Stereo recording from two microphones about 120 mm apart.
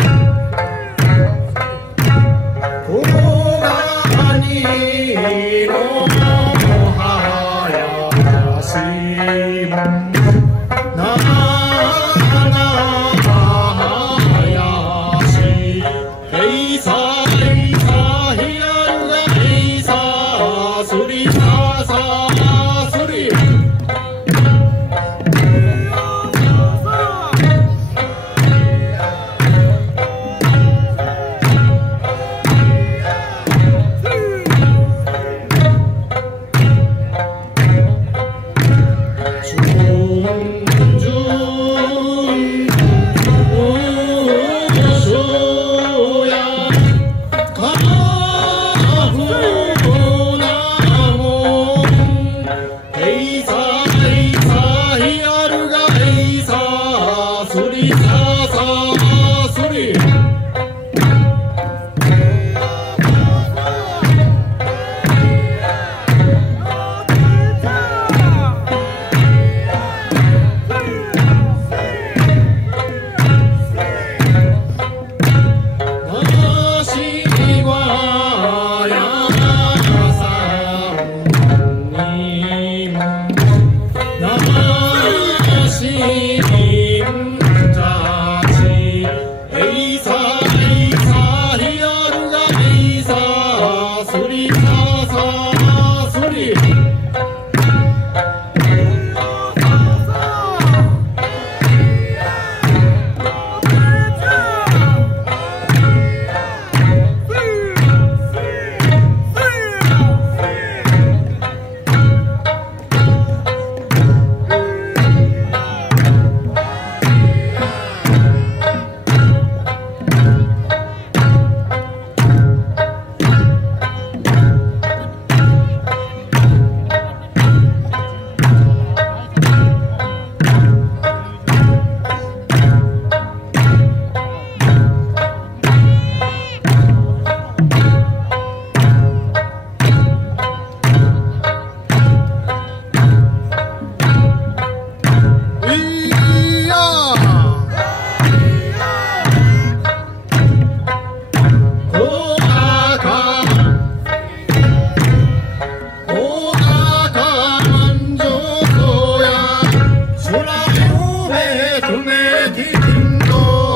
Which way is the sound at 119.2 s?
40° left (ahead or behind).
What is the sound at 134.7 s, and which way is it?
Tabla, 40° left (ahead or behind).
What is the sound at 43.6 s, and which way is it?
Music, 50° left (ahead or behind).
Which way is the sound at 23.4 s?
50° left (ahead or behind).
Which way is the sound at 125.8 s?
40° left (ahead or behind).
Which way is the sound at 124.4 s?
40° left (ahead or behind).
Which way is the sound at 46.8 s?
50° left (ahead or behind).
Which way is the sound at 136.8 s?
40° left (ahead or behind).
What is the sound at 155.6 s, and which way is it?
Music, 40° left (ahead or behind).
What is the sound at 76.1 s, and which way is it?
Music, 50° left (ahead or behind).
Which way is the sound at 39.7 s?
50° left (ahead or behind).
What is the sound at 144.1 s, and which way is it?
Music, 40° left (ahead or behind).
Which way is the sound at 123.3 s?
45° left (ahead or behind).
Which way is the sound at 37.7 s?
55° left (ahead or behind).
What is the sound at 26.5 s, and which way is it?
Music, 50° left (ahead or behind).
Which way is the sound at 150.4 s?
40° left (ahead or behind).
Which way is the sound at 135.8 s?
70° left (ahead or behind).